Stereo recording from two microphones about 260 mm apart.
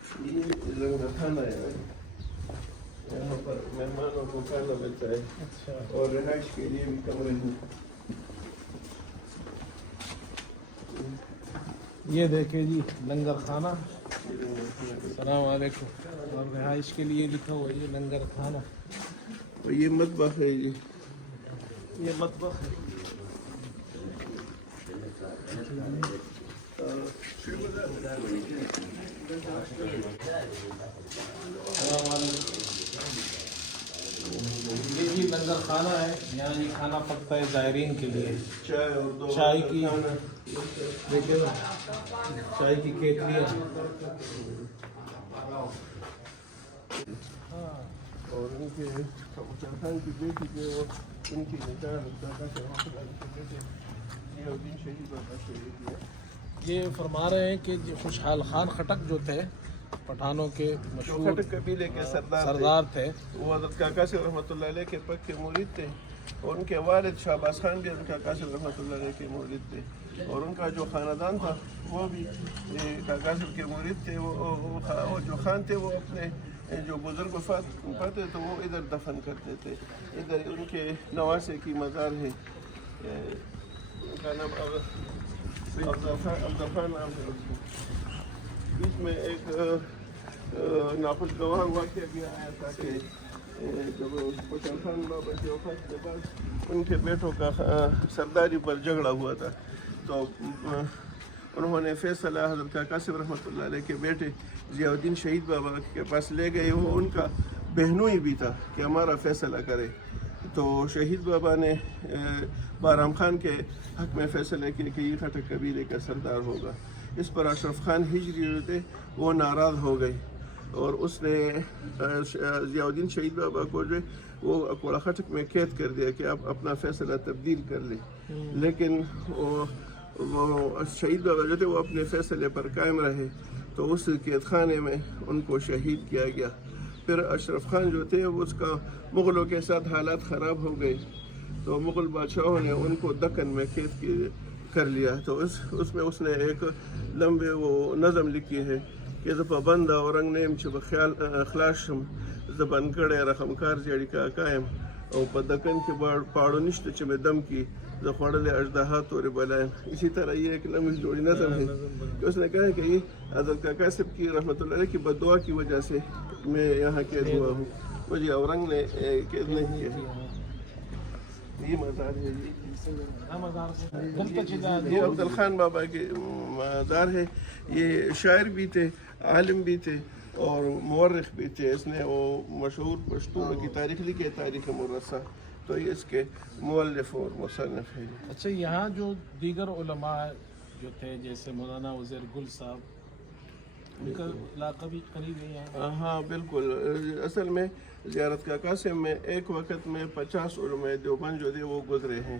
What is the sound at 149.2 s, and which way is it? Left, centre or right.
A man's voice, right.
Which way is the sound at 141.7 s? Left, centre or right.
Right.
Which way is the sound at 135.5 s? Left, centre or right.
Right.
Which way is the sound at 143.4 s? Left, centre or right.
Right.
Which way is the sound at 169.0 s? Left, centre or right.
Centre.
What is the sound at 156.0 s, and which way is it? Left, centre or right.
Speech, right.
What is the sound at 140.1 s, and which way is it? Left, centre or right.
Speech, right.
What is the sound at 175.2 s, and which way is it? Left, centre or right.
A man's voice, centre.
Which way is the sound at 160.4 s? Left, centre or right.
Right.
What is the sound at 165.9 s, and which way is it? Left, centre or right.
A man's voice, right.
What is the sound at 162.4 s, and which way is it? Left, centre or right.
A man's voice, right.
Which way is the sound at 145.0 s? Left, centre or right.
Right.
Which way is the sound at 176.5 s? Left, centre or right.
Left.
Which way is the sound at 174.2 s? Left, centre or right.
Centre.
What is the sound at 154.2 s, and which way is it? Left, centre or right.
A man's voice, right.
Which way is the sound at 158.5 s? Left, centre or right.
Right.